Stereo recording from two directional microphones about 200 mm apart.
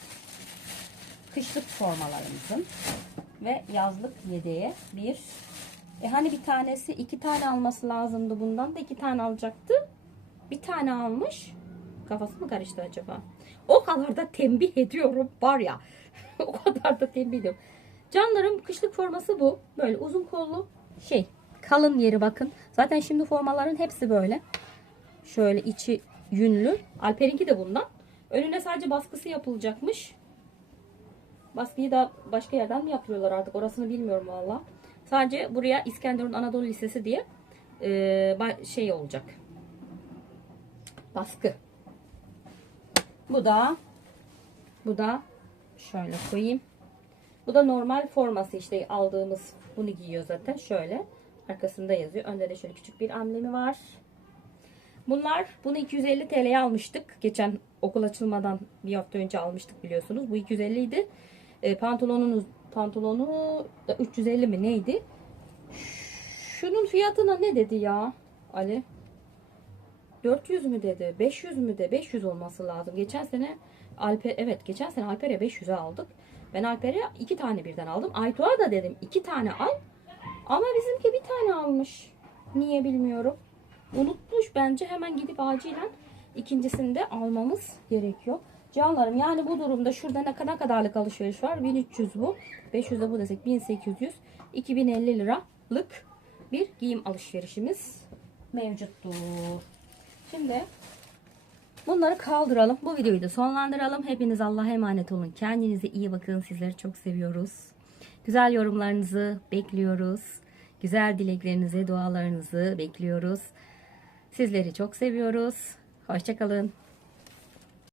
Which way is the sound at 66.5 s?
5° left (ahead or behind).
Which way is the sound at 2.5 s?
55° left (ahead or behind).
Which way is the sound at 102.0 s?
15° left (ahead or behind).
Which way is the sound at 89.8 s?
Centre (ahead or behind).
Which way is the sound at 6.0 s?
30° left (ahead or behind).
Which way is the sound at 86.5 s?
Centre (ahead or behind).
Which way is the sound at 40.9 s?
10° right (ahead or behind).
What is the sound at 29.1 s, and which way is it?
Speech, centre (ahead or behind).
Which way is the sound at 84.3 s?
Centre (ahead or behind).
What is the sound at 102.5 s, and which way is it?
A woman's voice, centre (ahead or behind).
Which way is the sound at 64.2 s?
Centre (ahead or behind).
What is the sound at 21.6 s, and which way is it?
A woman's voice, centre (ahead or behind).